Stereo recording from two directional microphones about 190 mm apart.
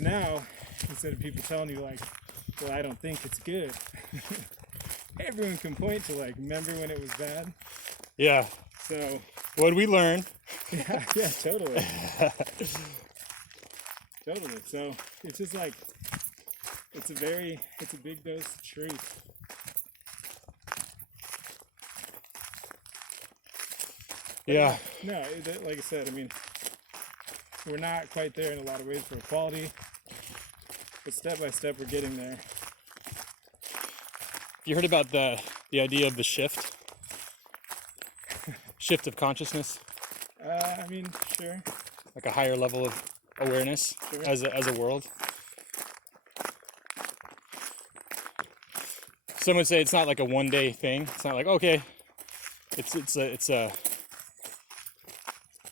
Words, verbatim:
Now, instead of people telling you like, well, I don't think it's good, everyone can point to like, remember when it was bad? Yeah. So what'd we learn? Yeah, yeah, totally. Totally. So it's just like, it's a very, it's a big dose of truth. But yeah. No, it, like I said, I mean, we're not quite there in a lot of ways for equality, but step by step we're getting there. You heard about the the idea of the shift? Shift of consciousness? Uh, I mean, sure. Like a higher level of awareness sure. as a, as a world. Some would say it's not like a one day thing. It's not like, okay, it's it's a it's a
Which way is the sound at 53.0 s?
45° left (ahead or behind).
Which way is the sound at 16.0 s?
50° right (ahead or behind).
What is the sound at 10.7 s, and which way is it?
Speech, 50° right (ahead or behind).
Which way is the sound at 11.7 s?
45° left (ahead or behind).